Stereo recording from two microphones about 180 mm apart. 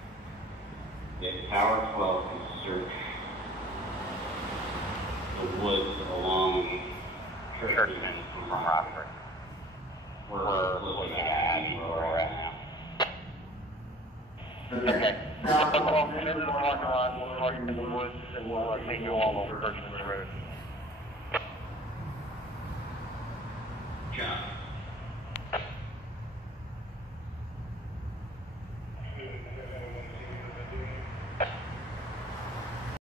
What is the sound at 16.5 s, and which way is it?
A man's voice, 35° left (ahead or behind).